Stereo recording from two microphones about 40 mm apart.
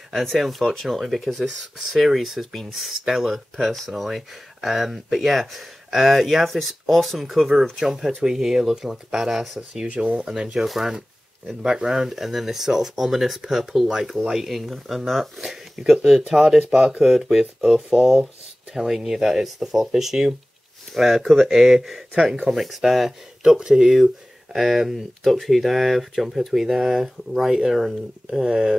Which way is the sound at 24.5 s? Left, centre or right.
Centre.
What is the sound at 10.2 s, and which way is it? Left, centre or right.
Speech, centre.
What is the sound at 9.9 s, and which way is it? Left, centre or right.
Speech, right.